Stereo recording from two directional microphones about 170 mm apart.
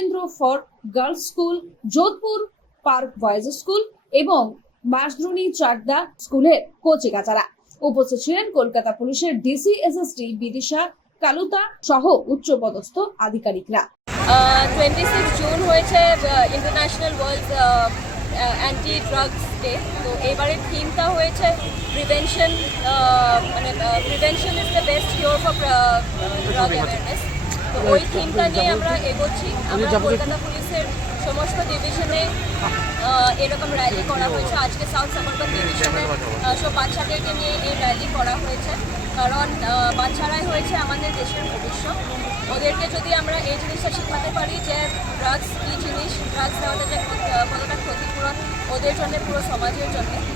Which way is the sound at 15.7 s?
Centre (ahead or behind).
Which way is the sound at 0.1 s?
30° left (ahead or behind).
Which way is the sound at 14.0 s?
Centre (ahead or behind).